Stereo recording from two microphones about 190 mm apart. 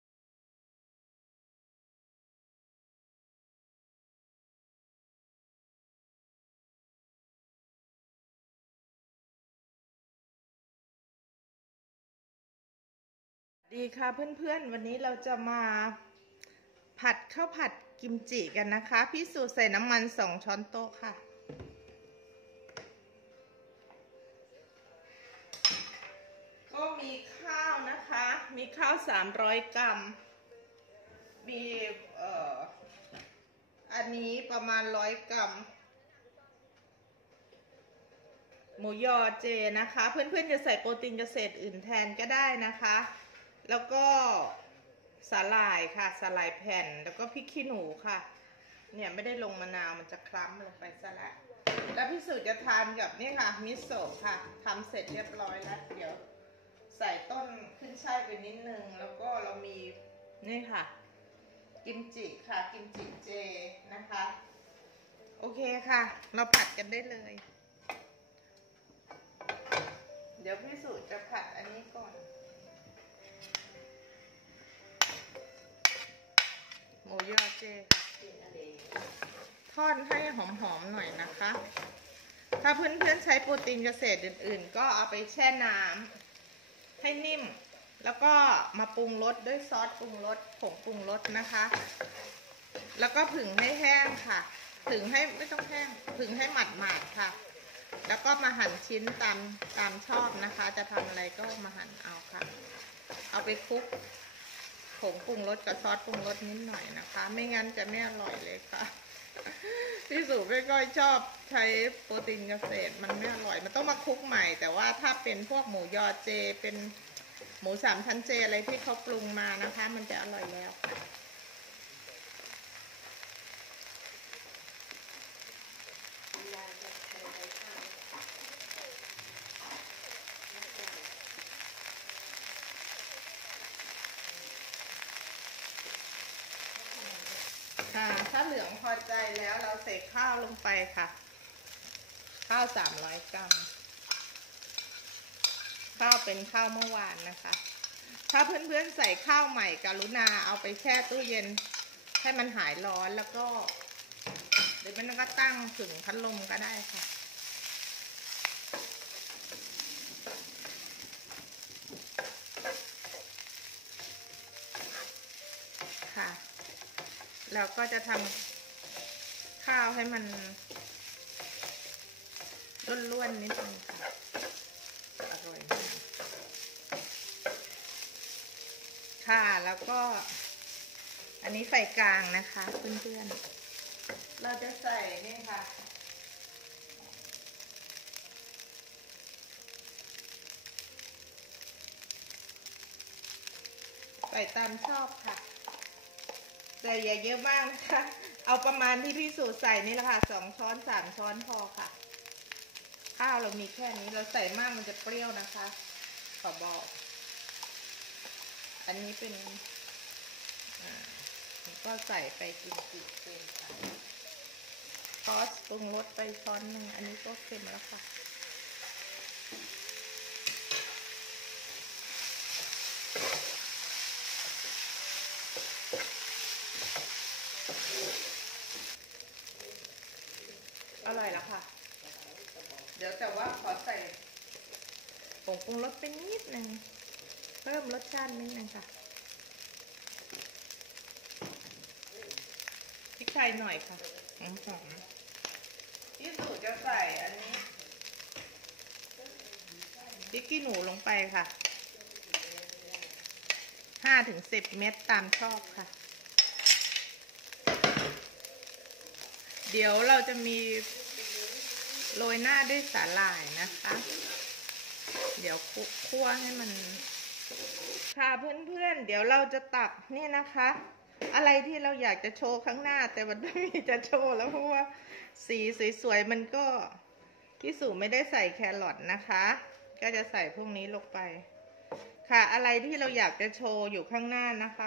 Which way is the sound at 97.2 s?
70° right (ahead or behind).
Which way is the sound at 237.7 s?
65° right (ahead or behind).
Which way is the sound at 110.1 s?
70° right (ahead or behind).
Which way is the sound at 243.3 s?
60° right (ahead or behind).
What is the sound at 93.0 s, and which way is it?
A woman's voice, 65° right (ahead or behind).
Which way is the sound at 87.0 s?
60° right (ahead or behind).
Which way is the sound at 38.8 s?
60° right (ahead or behind).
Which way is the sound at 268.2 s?
50° right (ahead or behind).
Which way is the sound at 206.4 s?
65° right (ahead or behind).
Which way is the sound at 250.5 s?
65° right (ahead or behind).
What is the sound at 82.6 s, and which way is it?
A woman's voice, 70° right (ahead or behind).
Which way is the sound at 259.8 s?
70° right (ahead or behind).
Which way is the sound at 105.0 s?
65° right (ahead or behind).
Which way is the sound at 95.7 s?
65° right (ahead or behind).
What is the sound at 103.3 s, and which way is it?
Speech, 65° right (ahead or behind).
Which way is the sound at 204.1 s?
60° right (ahead or behind).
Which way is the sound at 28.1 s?
65° right (ahead or behind).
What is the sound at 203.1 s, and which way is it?
Frying, 60° right (ahead or behind).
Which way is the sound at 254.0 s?
65° right (ahead or behind).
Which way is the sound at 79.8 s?
75° right (ahead or behind).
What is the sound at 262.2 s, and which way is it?
Speech, 70° right (ahead or behind).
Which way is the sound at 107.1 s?
70° right (ahead or behind).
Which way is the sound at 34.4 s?
65° right (ahead or behind).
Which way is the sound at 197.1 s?
55° right (ahead or behind).